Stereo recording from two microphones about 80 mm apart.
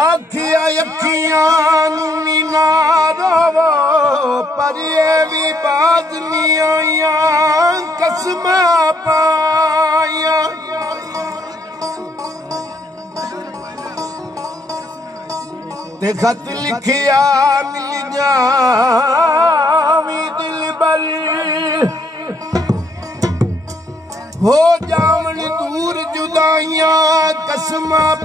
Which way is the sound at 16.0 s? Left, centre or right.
Right.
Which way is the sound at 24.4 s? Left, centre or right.
Right.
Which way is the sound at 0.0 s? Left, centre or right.
Right.